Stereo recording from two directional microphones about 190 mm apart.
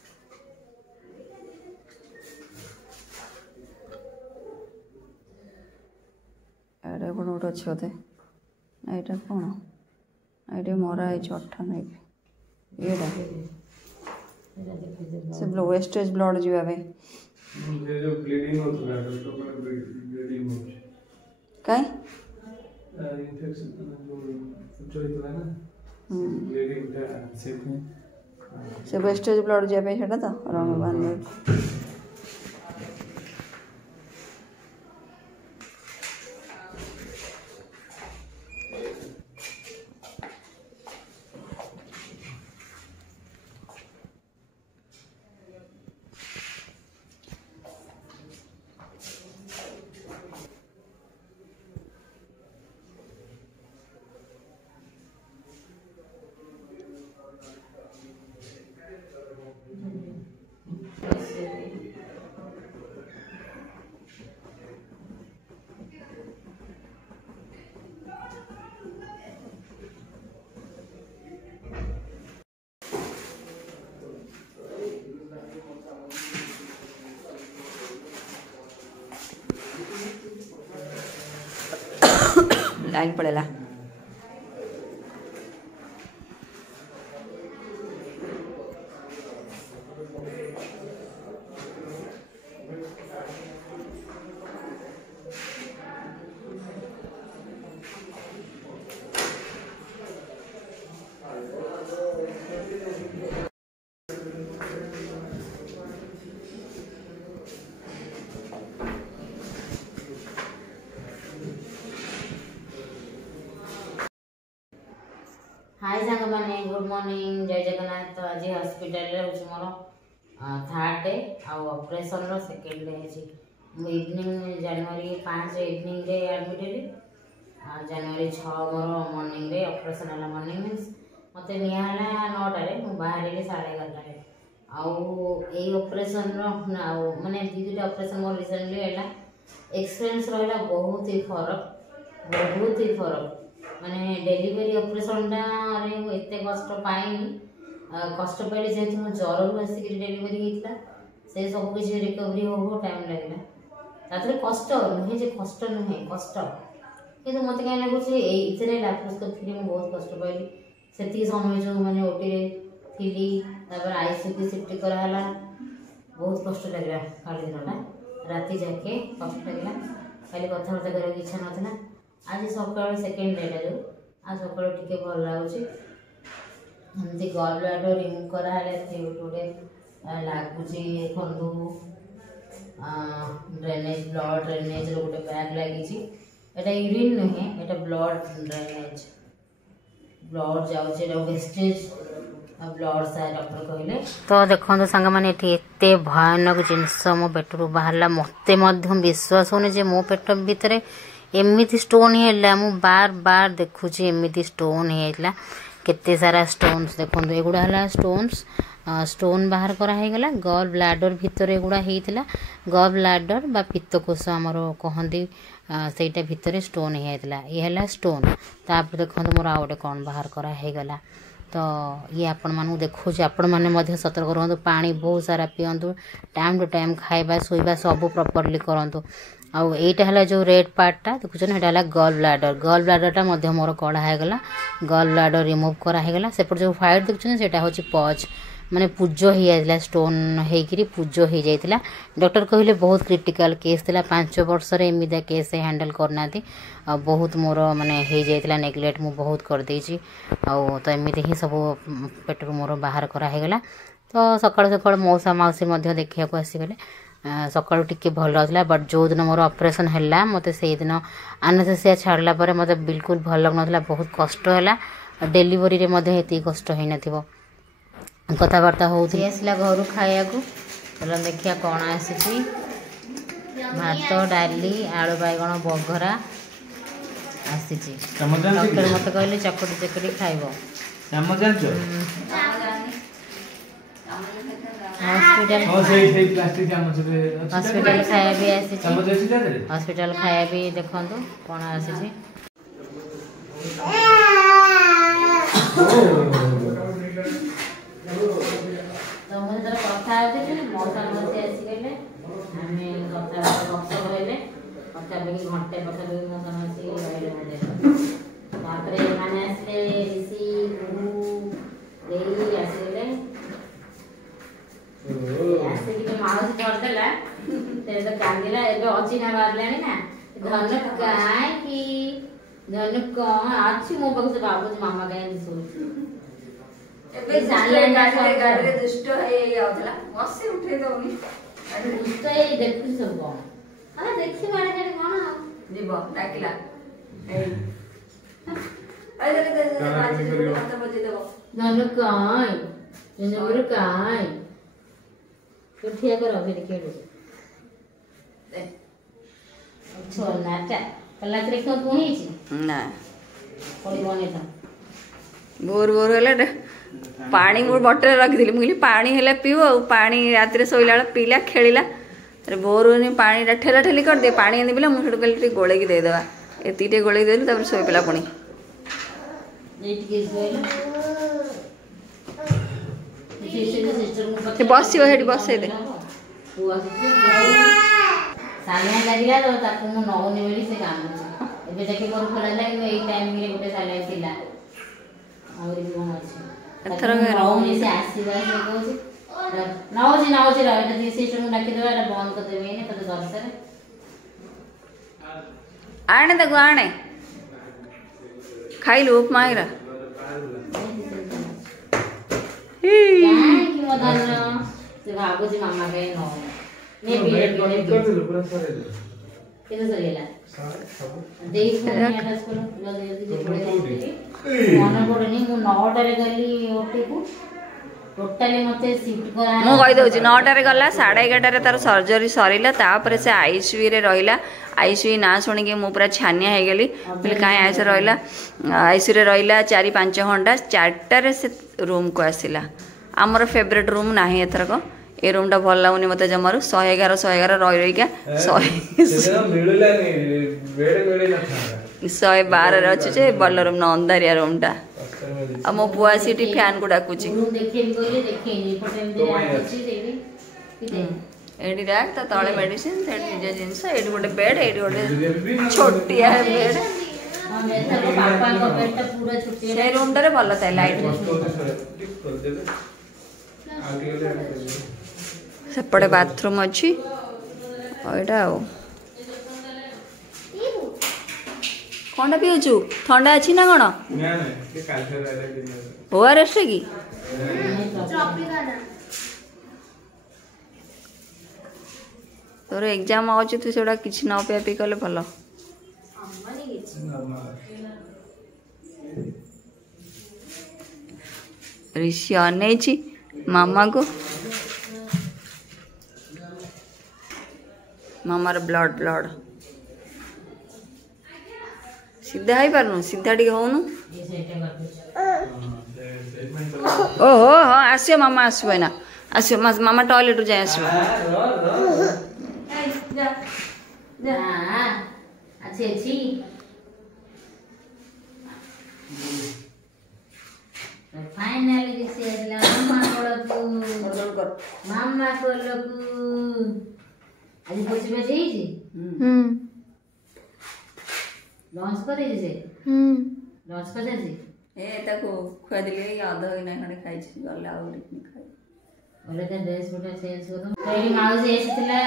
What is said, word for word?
एडे गोटे गोटे अच्छे बोधे यहाँ कौन ये मरा है अठा नहीं ये से वेस्टेज ब्लड जावाई कहीं से वेस्टेज ब्लड जावाई तो रंग बांध लाइन पड़ेला हाय सांग माने गुड मॉर्निंग जय जगन्नाथ। तो आज हॉस्पिटल रे होछ मोर थर्ड डे आ ऑपरेशन रो सेकंड डे है। मु इवनिंग जनवरी पाँच इवनिंग रे एडमिट हेली आ जनवरी छह मोर मॉर्निंग रे ऑपरेशन हला। मॉर्निंग मींस मते निया हला नौ टा रे मु बाहर रे साढ़े ग्यारह रे आउ ए ऑपरेशन रो माने दुटा ऑपरेशन मोर रिसेंटली हला। एक्सपीरियंस रहला बहुत ही फरक बहुत ही फरक माने डेलीवरी ऑपरेशन टा रे मु एते कष्ट पाइनी कष्ट पाइले जेतु मु ज्वर रु आसी कि डेलीवरी हेतला से सब कुछ रिकवरी हो हो टाइम लागला। तातरे कष्ट नहे जे कष्ट नहे कष्ट किंतु मते काय लागो से ए इतरे लैप्रोस्कोपी मु बहुत कष्ट पाइली। सेती समय जो माने ओटी रे थिली तापर आईसीयू की शिफ्ट करा हला बहुत कष्ट लागला। काली दिनटा राती जाके कष्ट लागला खाली कथा वार्ता करे इच्छा नथला। आज सकाळ सेकंड डे रे आज सकाळ टिके भल लागुची हमती गॉल ब्लैडर रिमूव करा हले से ओटोडे लागुची खंडू ड्रेनेज ब्लड ड्रेनेज रो गोटे बैग लागी छी। एटा यूरिन नहे एटा ब्लड ड्रेनेज ब्लड जाउ छै वेस्टेज ब्लड सा डॉक्टर कहले। तो देखो संग माने एते भयानक जिनस मो पेटरू बाहरला मते मध्यम विश्वास होने जे मो पेट भीतर एमती स्टोन है मु बार बार देखुची एमती स्टोन है केते सारा स्टोन्स देखो एगुड़ा है स्टोन्स स्टोन बाहर करा है गला। गॉल ब्लैडर भितर एगुड़ा होता गॉल ब्लैडर बा पित्तकोश आमर कहती सेटा भितर स्टोन होता ये है स्टोन। तापर देखो मोर आ गए कौन बाहर करा है गला। तो ये आपण मानू देखो आपण मैंने सतर्क रुहतु पानी बहुत सारा पियंतु टाइम टू टाइम खाइबा सोइबा सब प्रॉपर्ली करंतु। आउ एटा हला जो रेड पार्टा देखुछ ना हला गॉल ब्लैडर गॉल ब्लैडरटा मध्य मोर कड़ा है गला गॉल ब्लैडर रिमूव करा है गला। सेपट जो फाइट देखुछ ना सेटा होची पच माने पूजो ही आइला स्टोन हेकरी पूजो ही जाइतिला। डॉक्टर कहले बहुत क्रिटिकल केस थिला पाँच वर्ष रे एमिदा केस हैंडल करनाती आ बहुत मोर माने हे जाइतिला नेग्लेक्ट मु बहुत कर देछि आ तो एमिति ही सब पेटरू मोर बाहर करा है गला। तो सकाळ सकाळ मौसा माउसी मध्ये देखिया को आसी गले सकाळू टिके भल लाଗୁଥିଲା बट जो दिन मोर ऑपरेशन हैला मते से दिन एनेस्थेसिया छाड़ला परे मते बिल्कुल भल लागनथला बहुत कष्ट हैला। डेलीवरी रे मध्ये हेती कष्ट होई नथिबो कथा वार्ता होउथि आसिला घरु खाया को बोला देखिया कोन आसीची भात डाली आलू बैगण बघरा आसीची। डॉक्टर मते कहले चकटी चकटी खाइबो हॉस्पिटल हॉस्पिटल खाया भी आसी हॉस्पिटल खाया भी देखो कौन आसी तो मुझे तर कथा मौसा मौसी आसिगले आम कथा बक्स कहले पाखापाखि घंटे पाखापाखि मौसा मौसी रही मैंने आसले ऋषि गुरु आसगले आसिक माउसी धरदेला तो कांदिला अचिन्हा बाहर ना धनु कहीं धनु कौन अच्छी मो पास से बाबू मामा कहीं दुष्ट दुष्ट देख सब हाँ देखी मारे कौन जीव डाकिला धनु कहीं गुरु कहीं तो ठिया कर अभी देखिए छोड़ना टा कला करे को कोही छी ना कोली बने था बोर बोर हले पानी मोर बॉटल रख दिली मुली पानी हेले पीओ पानी रात रे सोइला पीला खेलिला रे बोर ने पानी रा ठेला ठेली कर दे पानी एनी बिला मुठड़ कल गोळे की दे देबा एतीटे गोळे देली तब सोइ पिला पुणी बस बस सालिया लगिला तो ताकू मु नौनी बोली से काम एबे देखे कोन खोला लागे एई टाइम में गोटे सालिया थिला और कोन अछि एथर नौनी से आसीबा से कहू नौजी नौजी रहे सिस्टम डाकी देबा रे बंद कर देबे ने तो दर्शर आने तक आने खाइलु उपमा आइरा कि मदन से बाबूजी मामा के नो ने वेट कर दे पूरा सारे केना सरीला देख फोन स्कूल जल्दी जल्दी मन पड़नी मु नौ रे गली ओटी को टोटली मते शिफ्ट करा मु कहि दउ छी नौ रे गला साढ़े ग्यारह रे तार सर्जरी सरीला तापर से आईसीयू रे रहिला आईसीयू ना सुनी के मु पूरा छानिया हे गेली बोले काई आईसीयू रहिला आईसीयू रे रहिला चार पाँच घंटा चारटा रे से रूम को आसिला आमर फेवरेट रूम ना एथरक ए रूम टा भल लागुनी मते जमारू सौ ग्यारह सौ ग्यारह रही रही क्या सौ बारह अच्छे जे बल रूम ना अंधारिया रूम टा आ मो बुआ सीटी फैन को डाकुची एडी रैक ता तळे मेडिसिन सेट निजे जिंस एडी गोटे बेड एडी गोटे छोटिया बेड पापा को बेड ता पूरा छोटिया से रूम टा रे भल था लाइट सेपटे बाथरूम अच्छी एटा कौन पीऊचु ठंडा अच्छी ना कौन ओआरएस की तोर एग्जाम आउची तू सेडा किछि न पिया पी कले भलो ऋषि अनेची मामा को मामार ब्लड ब्लड सीधा ही पारनु सीधा टी होनु ओहो हाँ आसियो मामा आसो ना आसियो मामा टॉयलेट जाए आसो अच्छी अच्छी फाइनली दिस आइला मामा कोलकु मामा कोलकु आज पोछि में छी हम लॉन्च करे जे हम लॉन्च करे जे ए ताको खुआ दिले आधा ही नहीं खने खाइ छी गला और नहीं खाइ बोले ड्रेस बोटा चेंज करो मेरी माउसी एसितला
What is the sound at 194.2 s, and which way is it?
A woman's voice, 10° left (ahead or behind).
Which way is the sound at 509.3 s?
5° right (ahead or behind).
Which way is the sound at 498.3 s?
Centre (ahead or behind).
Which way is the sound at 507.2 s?
25° left (ahead or behind).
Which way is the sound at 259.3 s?
10° right (ahead or behind).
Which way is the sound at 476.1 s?
30° left (ahead or behind).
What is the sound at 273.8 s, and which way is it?
A woman's voice, 5° right (ahead or behind).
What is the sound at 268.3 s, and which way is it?
A woman's voice, 15° right (ahead or behind).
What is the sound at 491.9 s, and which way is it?
Speech, 5° left (ahead or behind).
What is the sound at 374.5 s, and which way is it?
A woman's voice, centre (ahead or behind).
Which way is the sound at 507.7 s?
10° left (ahead or behind).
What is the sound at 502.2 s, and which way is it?
A woman's voice, centre (ahead or behind).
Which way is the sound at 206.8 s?
15° right (ahead or behind).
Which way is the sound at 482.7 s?
15° left (ahead or behind).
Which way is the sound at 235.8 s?
15° right (ahead or behind).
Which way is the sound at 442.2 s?
5° left (ahead or behind).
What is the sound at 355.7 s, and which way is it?
A woman's voice, 15° left (ahead or behind).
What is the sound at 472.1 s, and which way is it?
Speech, 25° left (ahead or behind).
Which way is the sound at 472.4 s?
35° left (ahead or behind).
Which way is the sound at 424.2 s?
10° left (ahead or behind).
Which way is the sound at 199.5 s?
Centre (ahead or behind).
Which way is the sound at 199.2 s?
10° right (ahead or behind).